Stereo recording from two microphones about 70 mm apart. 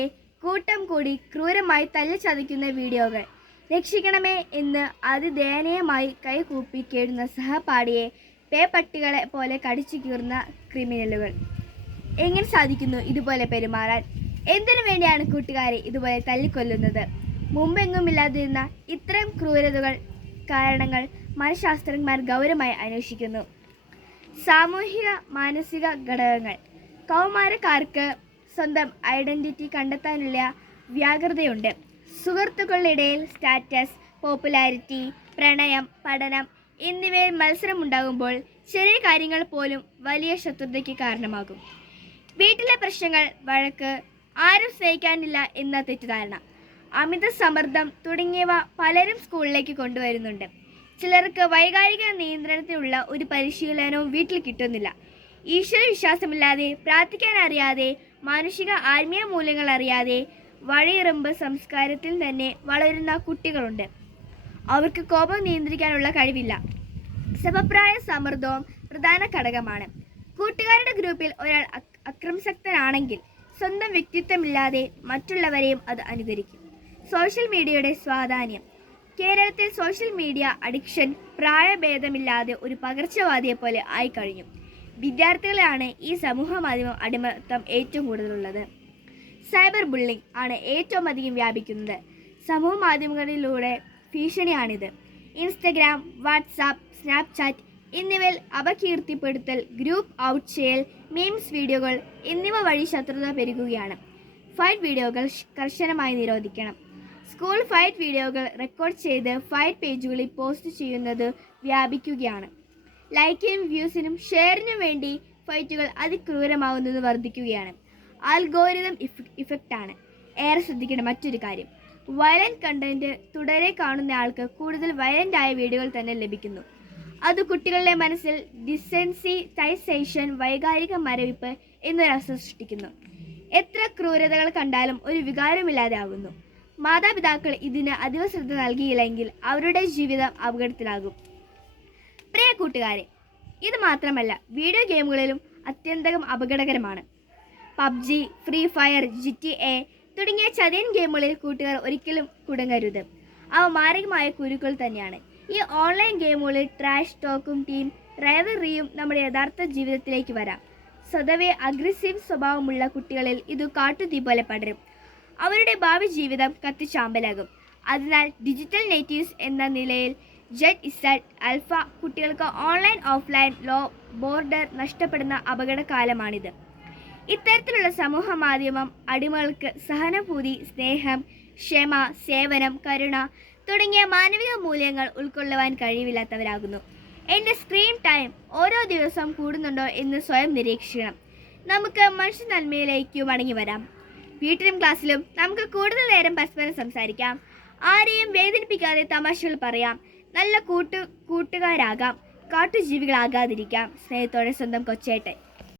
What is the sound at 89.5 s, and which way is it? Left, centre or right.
A woman's voice, right.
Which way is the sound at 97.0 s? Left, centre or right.
Right.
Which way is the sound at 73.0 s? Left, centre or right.
Right.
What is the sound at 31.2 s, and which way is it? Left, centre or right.
A woman's voice, right.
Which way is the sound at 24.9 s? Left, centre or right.
Right.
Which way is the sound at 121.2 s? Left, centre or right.
Right.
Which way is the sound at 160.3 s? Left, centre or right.
Right.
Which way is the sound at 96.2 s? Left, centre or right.
Right.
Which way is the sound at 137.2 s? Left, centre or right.
Right.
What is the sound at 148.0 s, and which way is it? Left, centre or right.
A woman's voice, right.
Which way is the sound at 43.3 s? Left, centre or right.
Right.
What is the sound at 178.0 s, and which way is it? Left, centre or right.
A woman's voice, right.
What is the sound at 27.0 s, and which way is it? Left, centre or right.
A woman's voice, right.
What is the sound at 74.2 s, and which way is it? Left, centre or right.
A woman's voice, right.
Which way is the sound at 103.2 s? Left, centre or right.
Right.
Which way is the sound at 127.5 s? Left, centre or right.
Right.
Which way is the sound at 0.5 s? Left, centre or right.
Right.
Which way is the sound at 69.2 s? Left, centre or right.
Right.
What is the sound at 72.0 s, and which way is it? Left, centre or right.
Speech, right.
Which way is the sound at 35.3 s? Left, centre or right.
Right.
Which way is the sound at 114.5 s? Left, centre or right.
Right.